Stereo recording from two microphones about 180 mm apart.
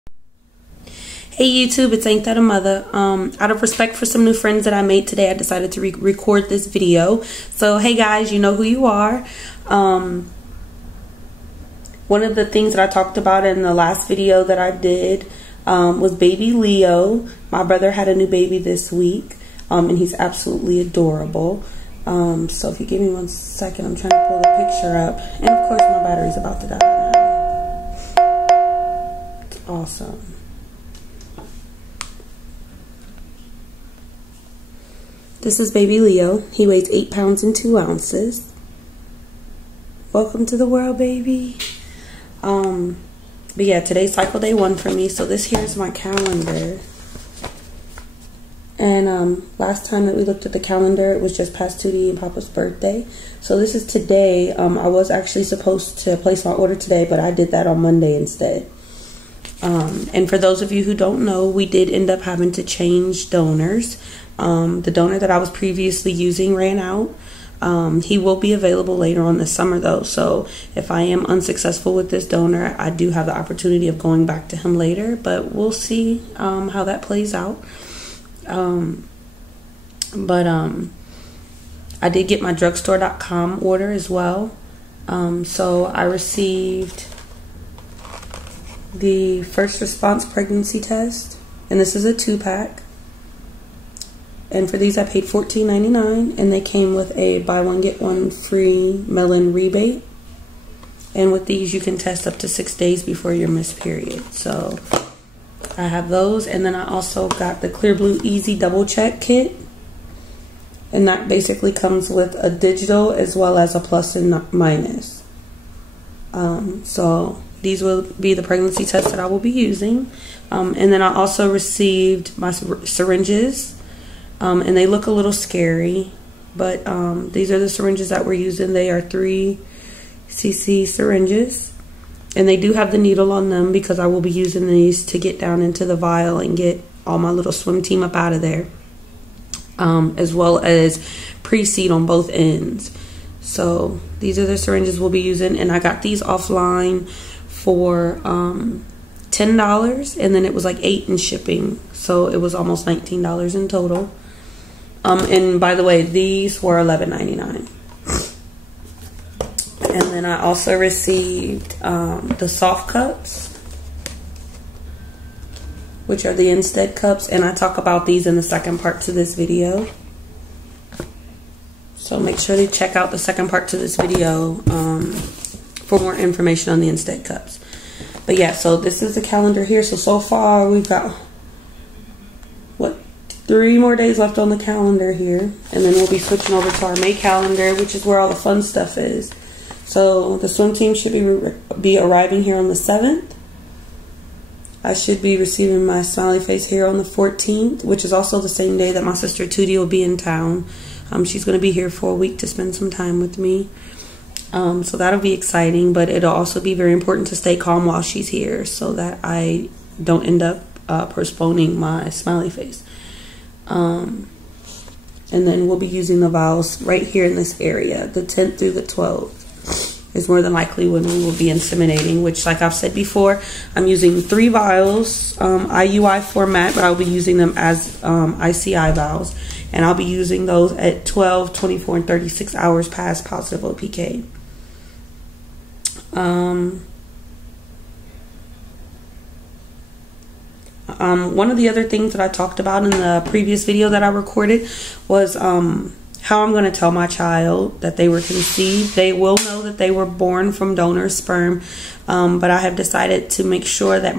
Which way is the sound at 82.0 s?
Centre (ahead or behind).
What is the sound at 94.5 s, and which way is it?
Speech, 20° left (ahead or behind).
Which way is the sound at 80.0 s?
5° right (ahead or behind).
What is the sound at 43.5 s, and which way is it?
Speech, 10° left (ahead or behind).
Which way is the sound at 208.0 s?
Centre (ahead or behind).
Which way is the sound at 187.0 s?
Centre (ahead or behind).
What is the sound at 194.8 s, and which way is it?
Speech, 25° left (ahead or behind).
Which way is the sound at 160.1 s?
10° left (ahead or behind).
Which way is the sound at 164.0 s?
15° left (ahead or behind).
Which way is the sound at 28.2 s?
Centre (ahead or behind).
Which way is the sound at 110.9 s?
20° left (ahead or behind).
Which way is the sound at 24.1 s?
Centre (ahead or behind).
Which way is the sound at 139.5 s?
5° right (ahead or behind).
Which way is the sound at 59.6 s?
Centre (ahead or behind).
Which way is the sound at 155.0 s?
5° left (ahead or behind).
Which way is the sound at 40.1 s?
15° left (ahead or behind).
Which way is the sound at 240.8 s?
5° left (ahead or behind).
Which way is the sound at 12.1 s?
10° left (ahead or behind).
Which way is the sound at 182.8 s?
30° left (ahead or behind).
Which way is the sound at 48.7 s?
20° left (ahead or behind).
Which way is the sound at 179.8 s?
35° left (ahead or behind).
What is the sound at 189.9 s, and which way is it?
Speech, 30° left (ahead or behind).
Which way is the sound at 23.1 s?
15° left (ahead or behind).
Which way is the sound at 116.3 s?
20° left (ahead or behind).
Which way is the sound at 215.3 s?
20° left (ahead or behind).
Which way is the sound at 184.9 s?
25° left (ahead or behind).